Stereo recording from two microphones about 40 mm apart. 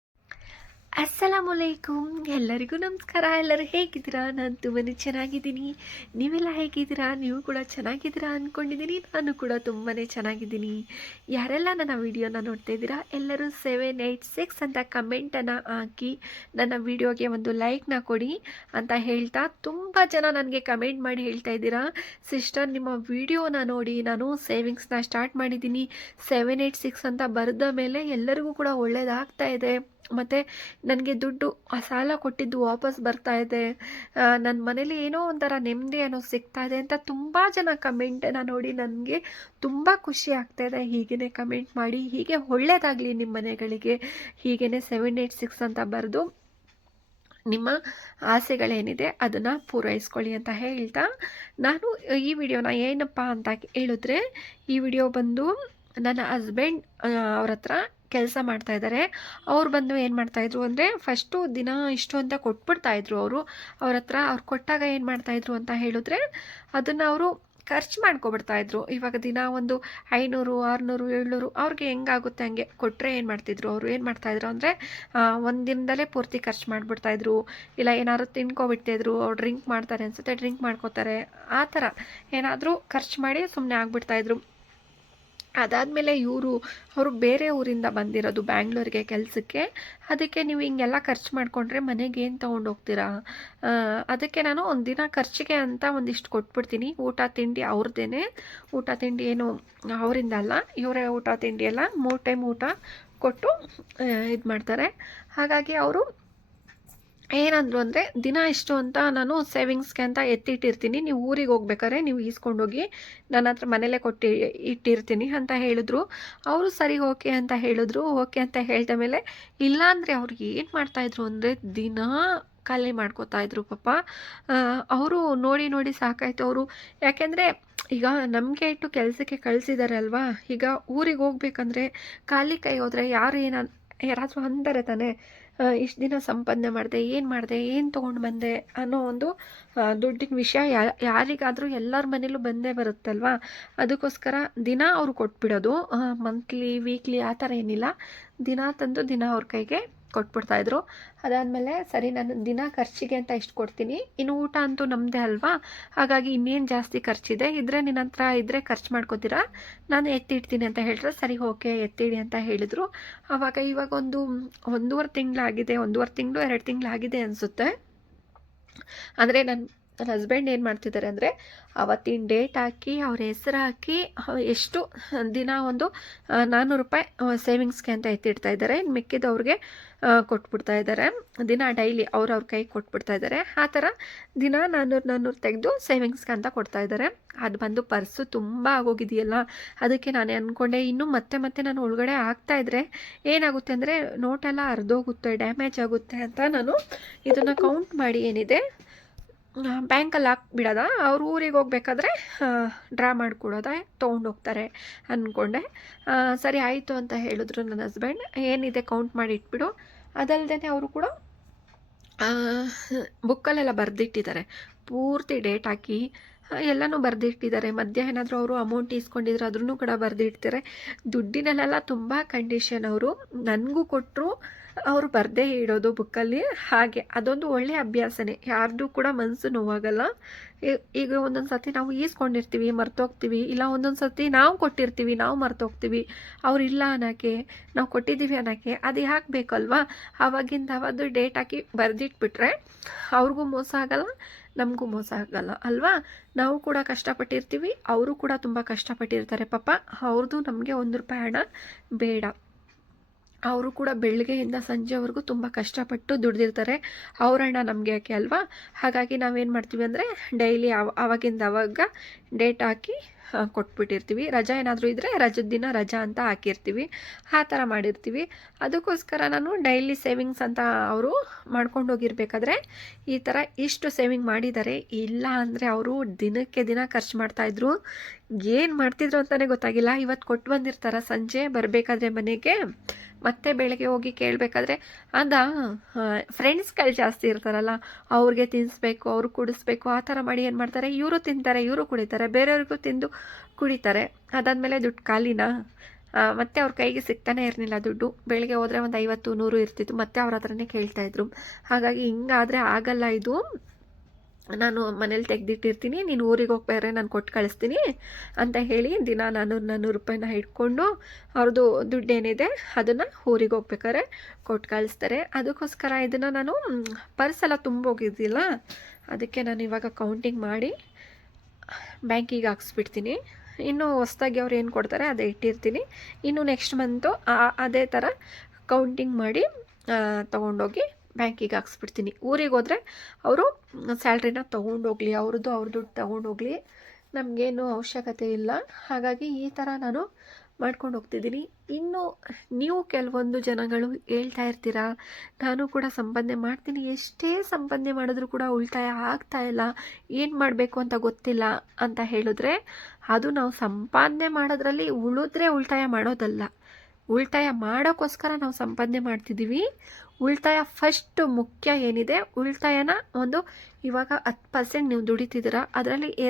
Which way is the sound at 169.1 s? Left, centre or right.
Centre.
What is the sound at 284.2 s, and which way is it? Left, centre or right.
A woman's voice, right.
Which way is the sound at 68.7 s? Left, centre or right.
Right.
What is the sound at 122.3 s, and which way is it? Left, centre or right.
A woman's voice, right.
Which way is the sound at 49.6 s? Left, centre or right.
Right.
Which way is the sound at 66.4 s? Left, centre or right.
Right.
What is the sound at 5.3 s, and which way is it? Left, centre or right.
Speech, right.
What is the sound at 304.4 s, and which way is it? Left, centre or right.
A woman's voice, right.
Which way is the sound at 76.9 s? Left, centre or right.
Centre.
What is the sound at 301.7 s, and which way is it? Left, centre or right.
A woman's voice, right.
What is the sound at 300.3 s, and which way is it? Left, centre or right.
A woman's voice, right.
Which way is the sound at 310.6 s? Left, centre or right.
Centre.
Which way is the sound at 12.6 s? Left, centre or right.
Right.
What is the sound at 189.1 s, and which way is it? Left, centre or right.
Speech, right.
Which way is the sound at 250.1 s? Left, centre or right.
Right.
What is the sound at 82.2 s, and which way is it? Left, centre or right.
Speech, right.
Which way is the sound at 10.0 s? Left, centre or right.
Right.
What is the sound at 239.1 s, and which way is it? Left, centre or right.
A woman's voice, right.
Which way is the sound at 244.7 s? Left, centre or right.
Right.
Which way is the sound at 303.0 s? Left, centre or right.
Right.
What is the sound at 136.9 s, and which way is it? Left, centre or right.
A woman's voice, right.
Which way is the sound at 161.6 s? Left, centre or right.
Right.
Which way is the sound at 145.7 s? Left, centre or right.
Right.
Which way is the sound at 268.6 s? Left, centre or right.
Right.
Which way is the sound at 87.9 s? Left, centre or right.
Right.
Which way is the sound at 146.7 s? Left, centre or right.
Right.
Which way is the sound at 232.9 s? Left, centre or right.
Right.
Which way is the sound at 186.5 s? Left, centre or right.
Right.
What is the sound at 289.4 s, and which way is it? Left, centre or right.
Speech, right.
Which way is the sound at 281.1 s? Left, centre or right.
Right.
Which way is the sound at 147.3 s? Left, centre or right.
Right.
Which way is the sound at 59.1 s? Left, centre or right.
Right.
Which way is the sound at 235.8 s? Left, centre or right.
Right.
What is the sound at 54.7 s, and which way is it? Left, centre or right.
Speech, centre.